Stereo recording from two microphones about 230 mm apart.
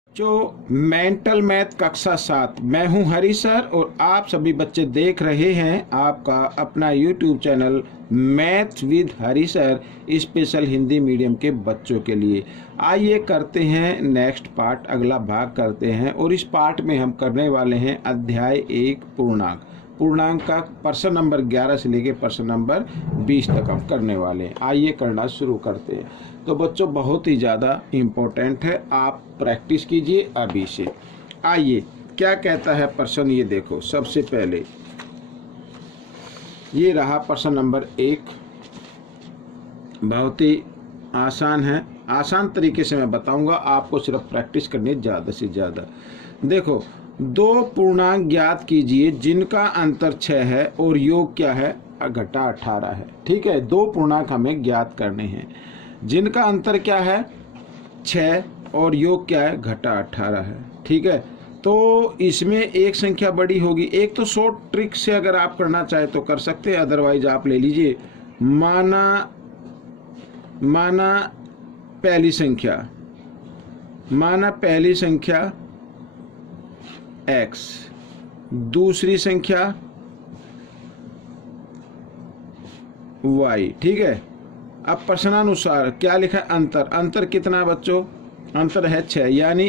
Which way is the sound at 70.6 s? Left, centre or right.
Right.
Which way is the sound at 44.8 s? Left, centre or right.
Right.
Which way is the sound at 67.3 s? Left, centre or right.
Right.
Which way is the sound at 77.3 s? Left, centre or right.
Right.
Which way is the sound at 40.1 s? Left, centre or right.
Right.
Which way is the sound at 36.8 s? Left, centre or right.
Right.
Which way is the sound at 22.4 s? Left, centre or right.
Right.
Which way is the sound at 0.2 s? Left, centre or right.
Right.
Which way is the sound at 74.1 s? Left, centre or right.
Right.